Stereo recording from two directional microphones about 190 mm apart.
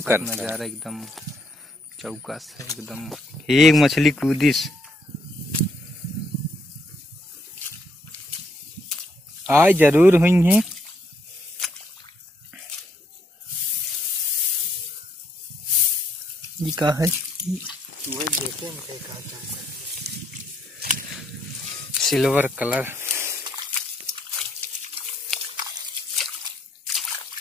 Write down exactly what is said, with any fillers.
नजारा एकदम चौकस है एकदम। एक मछली कूदिस आज जरूर हुई है। ये क्या है? Silver colour.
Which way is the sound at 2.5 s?
15° left (ahead or behind).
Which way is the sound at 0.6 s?
Centre (ahead or behind).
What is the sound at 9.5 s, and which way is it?
Speech, 10° right (ahead or behind).